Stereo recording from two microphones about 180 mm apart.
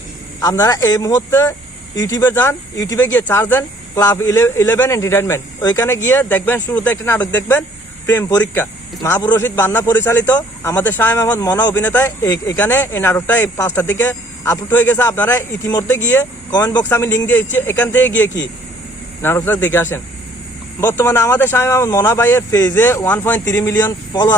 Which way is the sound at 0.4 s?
15° left (ahead or behind).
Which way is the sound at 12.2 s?
20° left (ahead or behind).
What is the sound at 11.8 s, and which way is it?
Speech, 10° left (ahead or behind).